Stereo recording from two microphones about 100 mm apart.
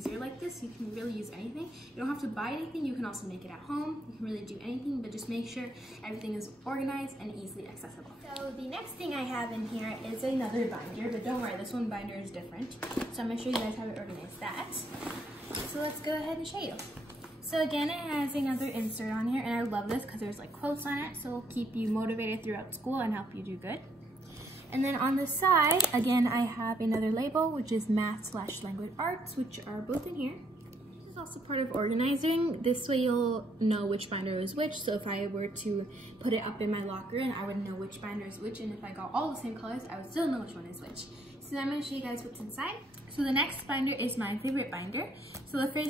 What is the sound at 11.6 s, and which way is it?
A woman's voice, 5° right (ahead or behind).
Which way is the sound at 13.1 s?
5° right (ahead or behind).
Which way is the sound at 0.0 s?
Centre (ahead or behind).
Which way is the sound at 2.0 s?
Centre (ahead or behind).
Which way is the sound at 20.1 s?
15° right (ahead or behind).